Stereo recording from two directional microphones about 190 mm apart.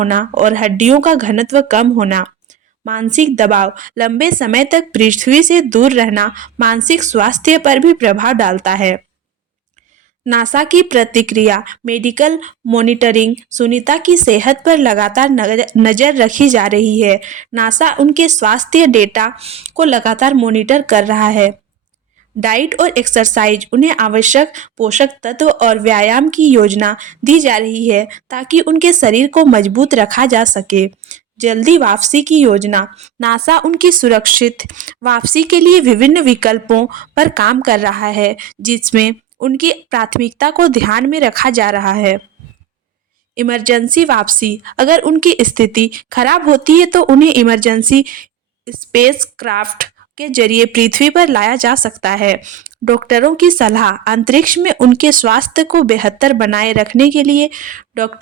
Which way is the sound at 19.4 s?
35° right (ahead or behind).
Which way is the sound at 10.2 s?
45° right (ahead or behind).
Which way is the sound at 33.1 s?
60° right (ahead or behind).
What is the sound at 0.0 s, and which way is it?
Speech, 40° right (ahead or behind).